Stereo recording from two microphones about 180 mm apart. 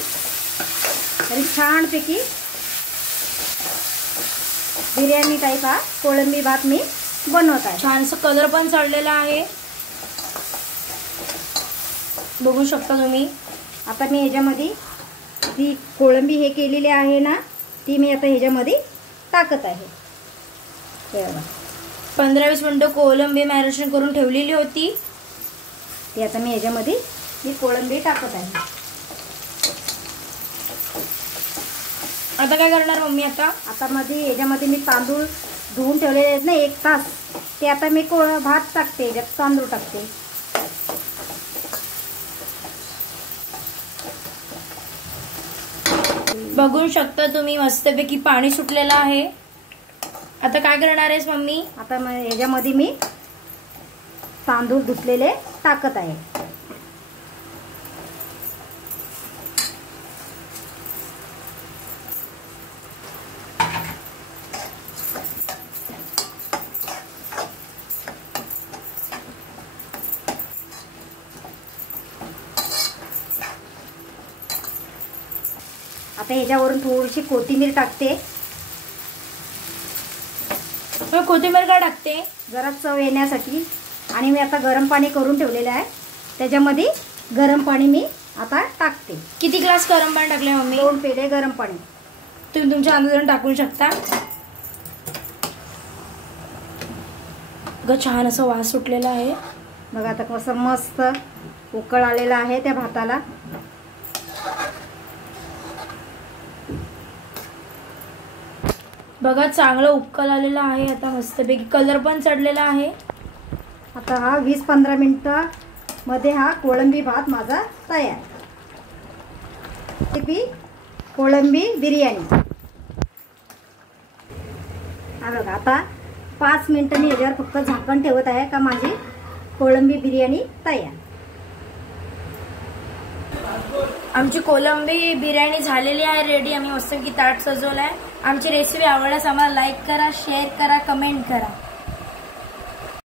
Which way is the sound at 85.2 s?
10° left (ahead or behind).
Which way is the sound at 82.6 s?
5° left (ahead or behind).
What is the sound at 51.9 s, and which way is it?
Dishes, centre (ahead or behind).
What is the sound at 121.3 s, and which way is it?
A woman's voice, 10° left (ahead or behind).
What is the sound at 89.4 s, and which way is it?
A woman's voice, 35° right (ahead or behind).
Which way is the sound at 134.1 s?
15° left (ahead or behind).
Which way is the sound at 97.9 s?
30° right (ahead or behind).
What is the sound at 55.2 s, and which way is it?
Speech, 20° left (ahead or behind).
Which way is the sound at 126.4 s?
5° left (ahead or behind).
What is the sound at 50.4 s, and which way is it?
A woman's voice, 40° right (ahead or behind).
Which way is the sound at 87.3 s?
25° right (ahead or behind).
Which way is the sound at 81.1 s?
30° right (ahead or behind).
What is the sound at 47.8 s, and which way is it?
A woman's voice, 35° right (ahead or behind).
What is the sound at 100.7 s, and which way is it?
A woman's voice, centre (ahead or behind).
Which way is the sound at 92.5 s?
45° right (ahead or behind).